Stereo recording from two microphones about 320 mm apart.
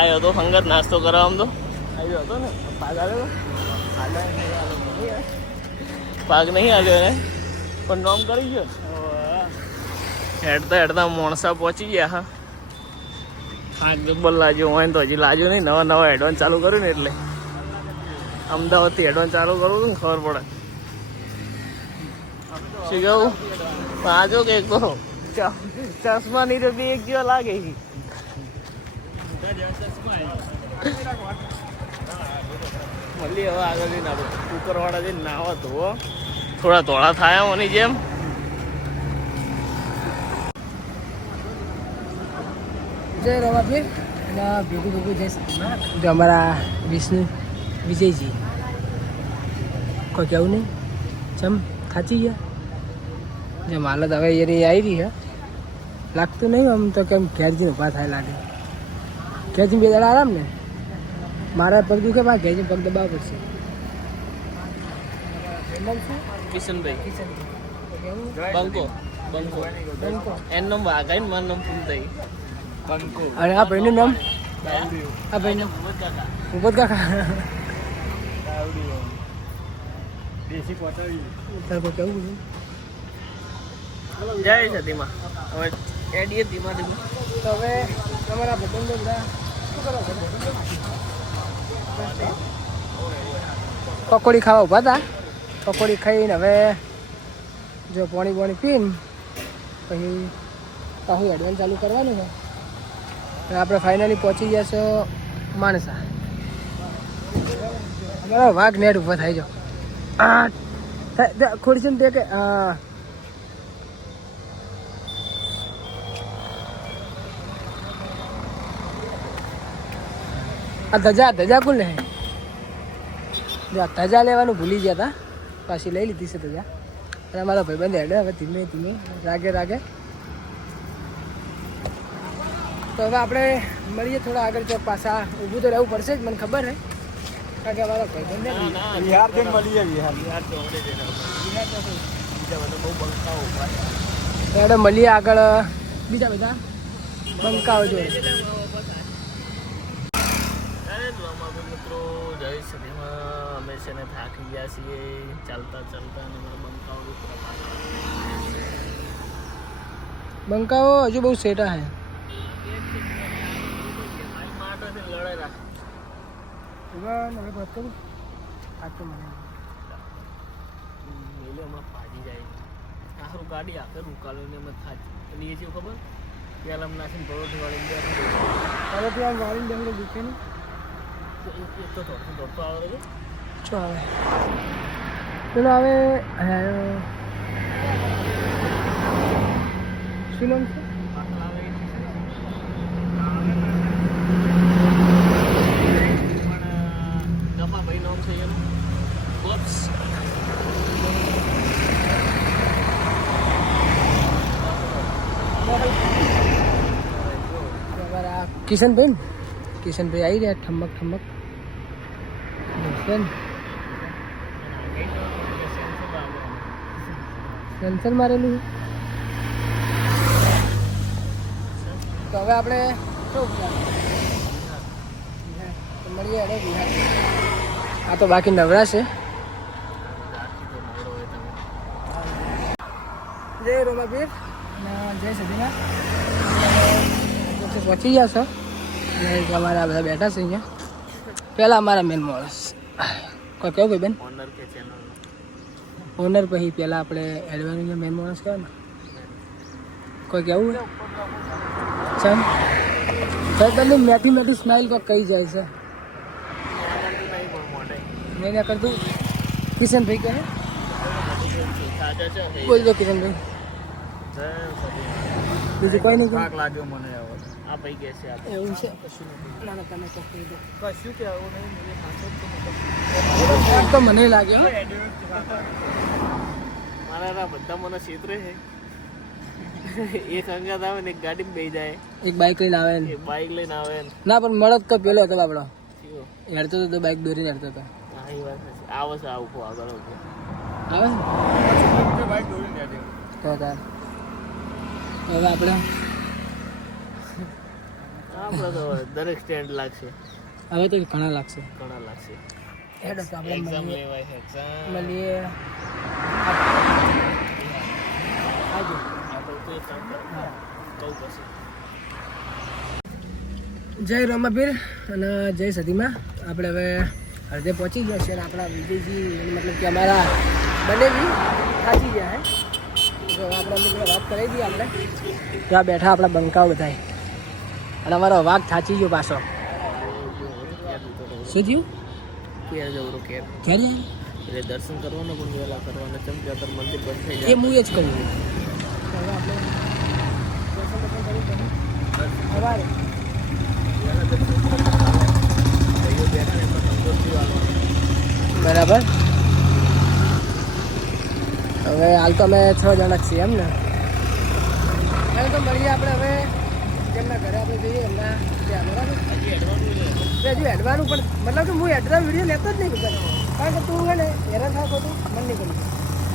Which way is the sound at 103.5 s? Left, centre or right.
Centre.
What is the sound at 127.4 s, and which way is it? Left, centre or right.
Speech, centre.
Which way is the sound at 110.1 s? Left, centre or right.
Centre.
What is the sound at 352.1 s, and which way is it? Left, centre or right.
Speech, centre.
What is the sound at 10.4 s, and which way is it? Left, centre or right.
Speech, centre.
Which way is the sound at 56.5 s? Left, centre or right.
Centre.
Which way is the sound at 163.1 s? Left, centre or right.
Centre.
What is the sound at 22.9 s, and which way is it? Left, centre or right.
Speech, centre.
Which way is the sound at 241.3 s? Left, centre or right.
Centre.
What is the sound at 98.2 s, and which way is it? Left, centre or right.
Speech, centre.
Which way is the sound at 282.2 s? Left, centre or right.
Centre.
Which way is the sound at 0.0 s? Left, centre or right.
Centre.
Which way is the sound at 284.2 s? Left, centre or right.
Centre.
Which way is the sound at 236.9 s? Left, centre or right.
Left.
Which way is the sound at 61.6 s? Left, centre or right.
Centre.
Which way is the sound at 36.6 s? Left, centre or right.
Centre.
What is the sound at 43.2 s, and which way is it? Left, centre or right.
Speech, centre.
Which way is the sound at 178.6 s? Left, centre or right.
Centre.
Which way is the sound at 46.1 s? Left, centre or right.
Centre.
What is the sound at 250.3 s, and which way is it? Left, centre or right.
Speech, centre.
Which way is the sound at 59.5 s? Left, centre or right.
Centre.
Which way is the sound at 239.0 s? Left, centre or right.
Left.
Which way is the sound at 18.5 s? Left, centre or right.
Centre.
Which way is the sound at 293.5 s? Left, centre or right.
Centre.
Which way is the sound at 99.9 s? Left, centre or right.
Centre.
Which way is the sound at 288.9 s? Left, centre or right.
Centre.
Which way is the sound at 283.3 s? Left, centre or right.
Centre.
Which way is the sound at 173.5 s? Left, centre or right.
Centre.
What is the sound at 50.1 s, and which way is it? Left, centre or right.
Speech, centre.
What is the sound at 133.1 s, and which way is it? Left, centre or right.
Speech, centre.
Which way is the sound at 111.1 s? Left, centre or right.
Centre.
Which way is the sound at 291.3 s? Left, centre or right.
Left.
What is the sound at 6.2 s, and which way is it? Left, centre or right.
Speech, centre.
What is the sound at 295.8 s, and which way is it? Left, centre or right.
Vehicle, left.